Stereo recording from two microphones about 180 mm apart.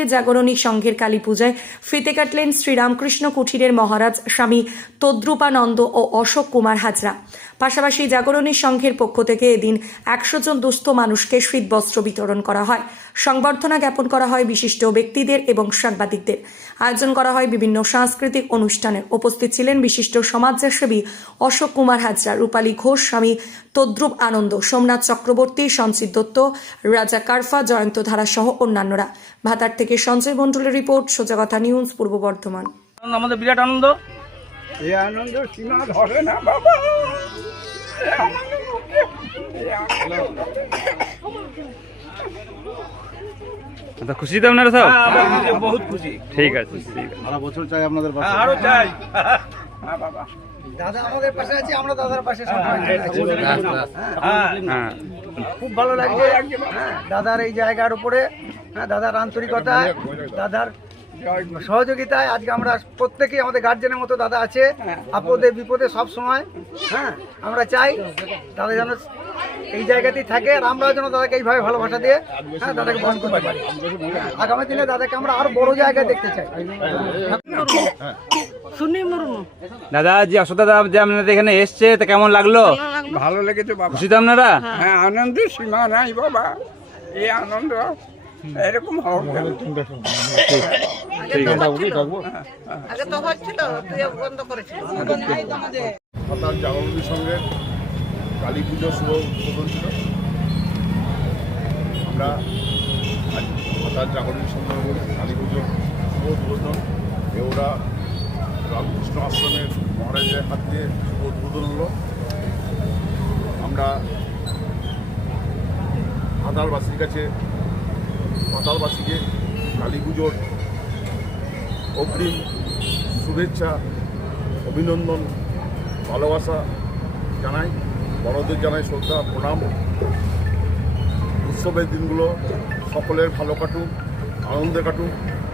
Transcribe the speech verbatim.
জাগরণী সংঘের কালী পূজায় ফিতে কাটলেন শ্রীরামকৃষ্ণ কুঠিরের মহারাজ স্বামী তদ্রুপানন্দ ও অশোক কুমার হাজরা। পাশাপাশি জাগরণী সংঘের পক্ষ থেকে এদিন একশো জন দুস্থ মানুষকে শীতবস্ত্র বিতরণ করা হয়। সংবর্ধনা জ্ঞাপন করা হয় বিশিষ্ট ব্যক্তিদের এবং সাংবাদিকদের। আয়োজন করা হয় বিভিন্ন সাংস্কৃতিক অনুষ্ঠানের। উপস্থিত ছিলেন বিশিষ্ট সমাজসেবী অশোক কুমার হাজরা, রূপালী ঘোষ, স্বামী তদ্রুপ আনন্দ, সোমনাথ চক্রবর্তী, সঞ্চিত দত্ত, রাজা কারফা, জয়ন্ত ধারা সহ অন্যান্যরা। ভাতার থেকে সঞ্জয় মন্ডলের রিপোর্ট, সোজা কথা নিউজ, পূর্ব বর্ধমান। আমাদের বিরাট আনন্দ, এই আনন্দ সীমা ধরে না বাবা। আচ্ছা, খুশি তো আপনারা সব? বহুত খুশি। ঠিক আছে, ঠিক আছে। সারা বছর চাই আপনাদের পাশে, আরো চাই। হ্যাঁ বাবা, দাদা আমাদের পাশে আছে, আমরা দাদার পাশে সব আছি। হ্যাঁ, খুব ভালো লাগছে দাদার এই জায়গার উপরে, হ্যাঁ দাদার আন্তরিকতা, দাদার সহযোগিতায় আজকে আমরা প্রত্যেকেই আমাদের গার্জেনের মতো দাদা আছে, আপদে বিপদে সব সময়। হ্যাঁ, আমরা চাই দাদা যেন এই জায়গাতেই থাকে, আর আমরা যেন দাদাকে এইভাবে ভালোবাসা দিয়ে হ্যাঁ দাদাকে বহন করতে পারি। আগামী দিনে দাদাকে আমরা আরো বড় জায়গায় দেখতে চাই। দাদা জি, অশোক দাদা যে আপনাদের এখানে এসছে, তা কেমন লাগলো? ভালো লেগেছে বাবা। খুশি তো আপনারা? হ্যাঁ, আনন্দ সীমা নাই বাবা। এই আনন্দ এরকম আপনার জাগরণীর সঙ্গে কালী পুজো শুভ উদ্বোধন ছিল। আমরা আপনার জাগরণীর সঙ্গে কালী পুজো শুভ উদ্বোধন এওরা রামকৃষ্ণ আশ্রমের মহারাজের হাত দিয়ে শুভ উদ্বোধন হলো। আমরা হাতালবাসীর কাছে মাতালবাসীকে কালী পুজোর অগ্রিম শুভেচ্ছা, অভিনন্দন, ভালোবাসা জানাই। বড়দের জানাই শ্রদ্ধা, প্রণাম। উৎসবের দিনগুলো সকলের ভালো কাটুক, আনন্দে কাটুক।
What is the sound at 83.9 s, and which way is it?
A man's voice, 5° right (ahead or behind).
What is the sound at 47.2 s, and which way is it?
Speech, 25° left (ahead or behind).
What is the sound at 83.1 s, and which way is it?
Speech, 45° left (ahead or behind).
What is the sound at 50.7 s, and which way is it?
Speech, 65° right (ahead or behind).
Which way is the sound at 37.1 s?
20° right (ahead or behind).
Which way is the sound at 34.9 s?
60° left (ahead or behind).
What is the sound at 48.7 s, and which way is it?
A man's voice, 15° right (ahead or behind).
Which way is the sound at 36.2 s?
25° left (ahead or behind).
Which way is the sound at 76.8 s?
30° left (ahead or behind).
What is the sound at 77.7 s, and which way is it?
Cough, 40° right (ahead or behind).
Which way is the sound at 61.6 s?
5° right (ahead or behind).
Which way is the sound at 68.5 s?
5° right (ahead or behind).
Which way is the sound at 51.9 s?
20° right (ahead or behind).